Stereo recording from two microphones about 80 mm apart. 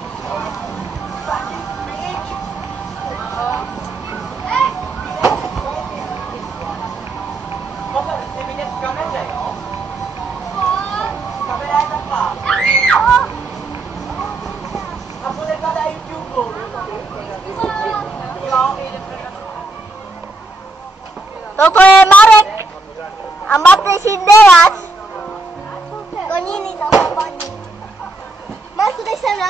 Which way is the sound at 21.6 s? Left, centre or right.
Centre.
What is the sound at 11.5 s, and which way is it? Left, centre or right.
Screaming, centre.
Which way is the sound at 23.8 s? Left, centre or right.
Left.